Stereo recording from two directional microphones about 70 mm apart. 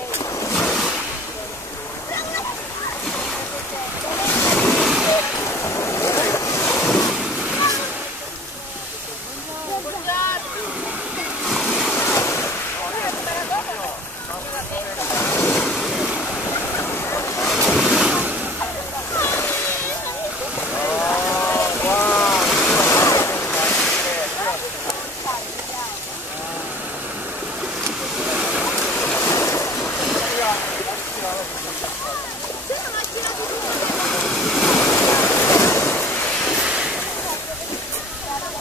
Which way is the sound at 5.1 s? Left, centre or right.
Left.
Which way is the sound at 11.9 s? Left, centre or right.
Left.